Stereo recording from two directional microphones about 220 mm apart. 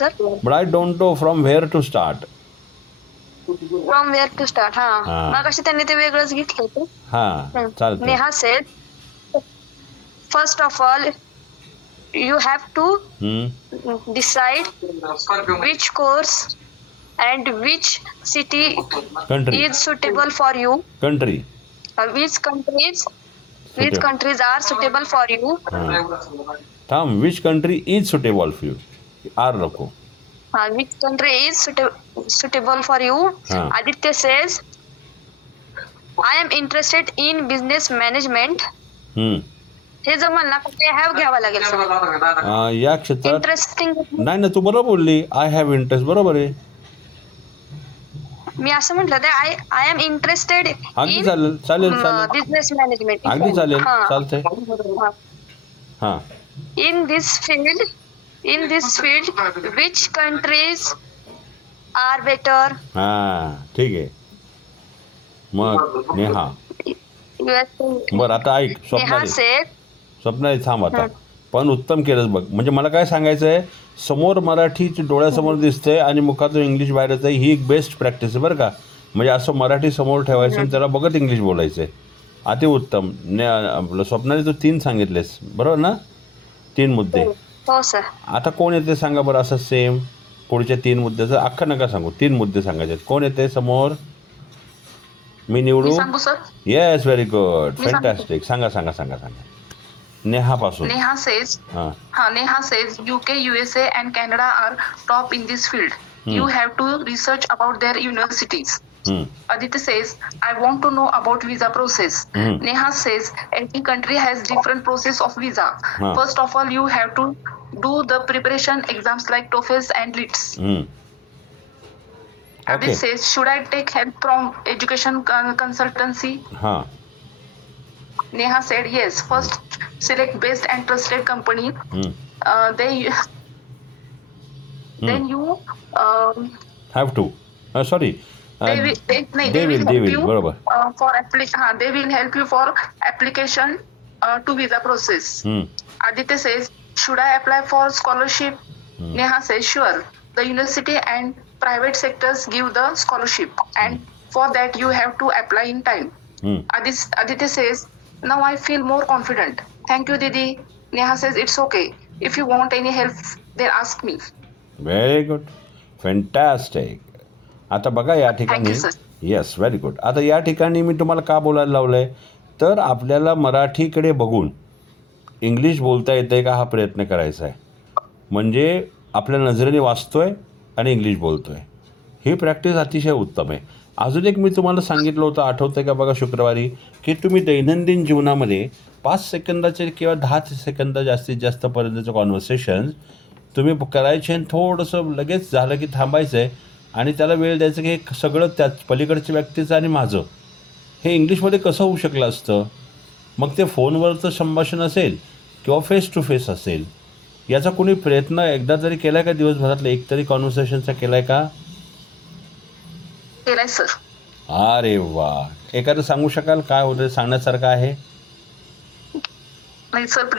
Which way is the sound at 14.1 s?
45° left (ahead or behind).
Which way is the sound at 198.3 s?
Centre (ahead or behind).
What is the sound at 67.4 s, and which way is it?
Speech, 40° left (ahead or behind).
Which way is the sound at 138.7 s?
40° left (ahead or behind).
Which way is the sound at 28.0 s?
25° right (ahead or behind).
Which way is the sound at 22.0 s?
40° left (ahead or behind).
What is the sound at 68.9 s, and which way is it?
Speech, 40° left (ahead or behind).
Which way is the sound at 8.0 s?
40° left (ahead or behind).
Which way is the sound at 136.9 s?
25° right (ahead or behind).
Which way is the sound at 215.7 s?
5° left (ahead or behind).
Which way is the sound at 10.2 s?
45° left (ahead or behind).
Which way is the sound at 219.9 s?
40° left (ahead or behind).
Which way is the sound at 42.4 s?
25° right (ahead or behind).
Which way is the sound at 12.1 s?
40° left (ahead or behind).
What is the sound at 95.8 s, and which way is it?
Speech, 40° left (ahead or behind).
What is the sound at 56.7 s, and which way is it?
A woman's voice, 40° left (ahead or behind).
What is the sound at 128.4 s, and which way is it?
Speech, 45° left (ahead or behind).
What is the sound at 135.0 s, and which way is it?
Speech, 40° left (ahead or behind).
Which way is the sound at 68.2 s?
20° right (ahead or behind).